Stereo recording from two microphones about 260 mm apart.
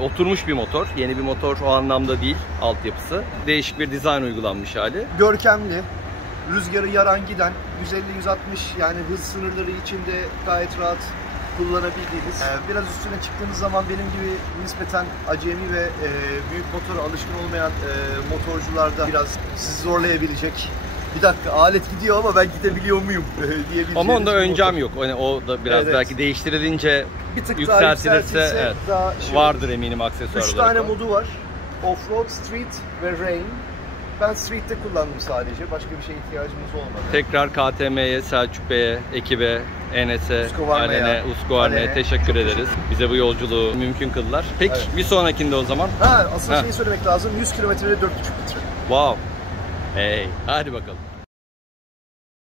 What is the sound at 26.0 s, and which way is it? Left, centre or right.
Speech, centre.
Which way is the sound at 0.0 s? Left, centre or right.
Centre.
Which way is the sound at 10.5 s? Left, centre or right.
Centre.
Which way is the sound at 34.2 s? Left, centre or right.
Centre.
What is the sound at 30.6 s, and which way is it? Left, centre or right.
Speech, centre.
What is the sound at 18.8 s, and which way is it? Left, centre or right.
Speech, centre.